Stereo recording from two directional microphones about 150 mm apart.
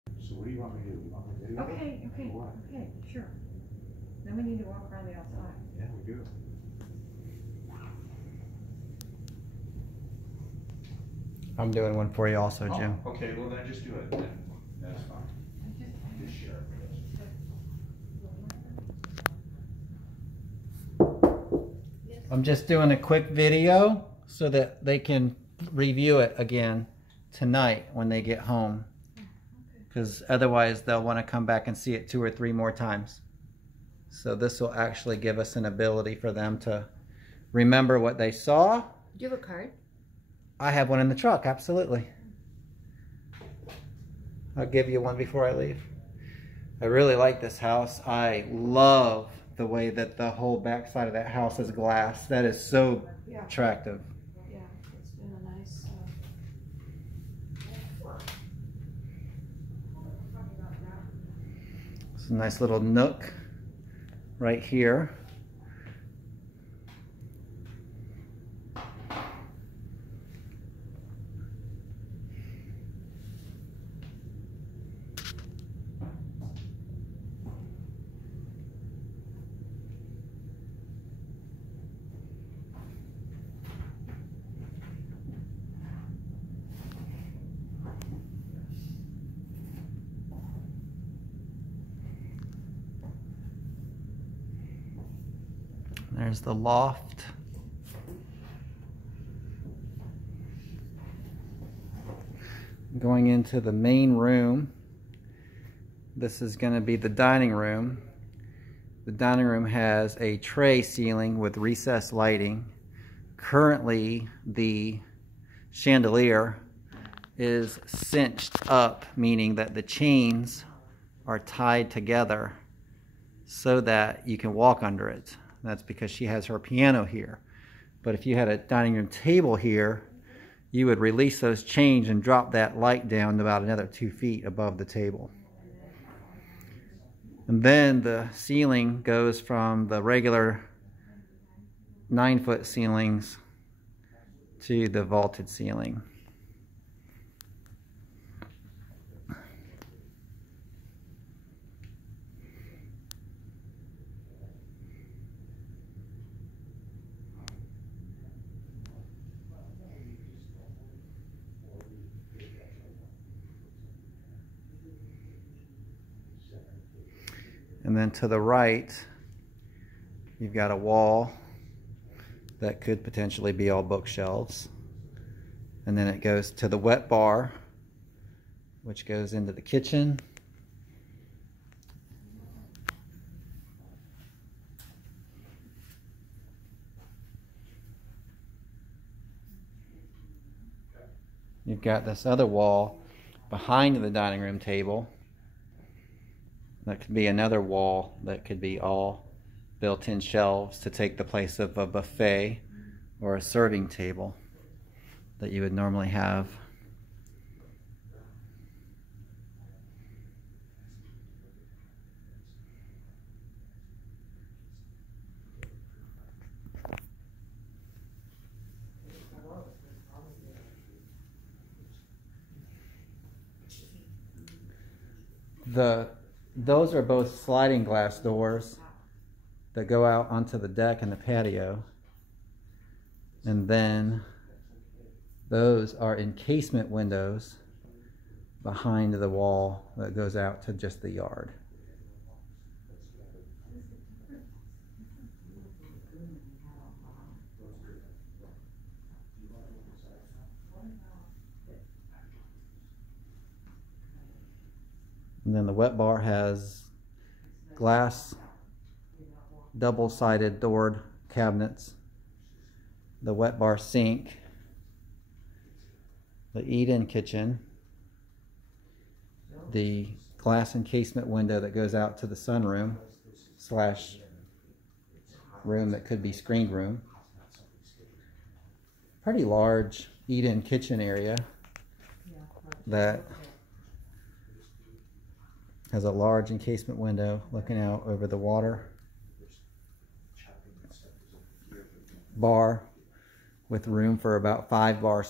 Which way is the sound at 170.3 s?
20° left (ahead or behind).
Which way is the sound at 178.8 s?
25° left (ahead or behind).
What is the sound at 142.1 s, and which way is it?
Speech, 10° left (ahead or behind).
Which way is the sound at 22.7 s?
25° left (ahead or behind).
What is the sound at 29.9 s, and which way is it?
Speech, 10° left (ahead or behind).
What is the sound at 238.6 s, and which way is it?
Speech, 20° left (ahead or behind).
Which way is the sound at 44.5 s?
20° left (ahead or behind).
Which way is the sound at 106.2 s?
15° left (ahead or behind).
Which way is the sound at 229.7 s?
20° left (ahead or behind).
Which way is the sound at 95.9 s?
Centre (ahead or behind).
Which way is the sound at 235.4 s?
35° left (ahead or behind).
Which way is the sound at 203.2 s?
10° right (ahead or behind).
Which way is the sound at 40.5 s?
15° left (ahead or behind).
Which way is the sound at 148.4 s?
15° left (ahead or behind).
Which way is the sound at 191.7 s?
Centre (ahead or behind).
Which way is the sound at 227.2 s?
15° left (ahead or behind).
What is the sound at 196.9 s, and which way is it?
Speech, 10° left (ahead or behind).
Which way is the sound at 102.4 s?
20° left (ahead or behind).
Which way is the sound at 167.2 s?
20° left (ahead or behind).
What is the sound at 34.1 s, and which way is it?
Speech, 5° right (ahead or behind).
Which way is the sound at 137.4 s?
10° left (ahead or behind).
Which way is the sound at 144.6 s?
10° left (ahead or behind).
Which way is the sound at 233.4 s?
30° left (ahead or behind).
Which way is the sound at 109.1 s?
15° left (ahead or behind).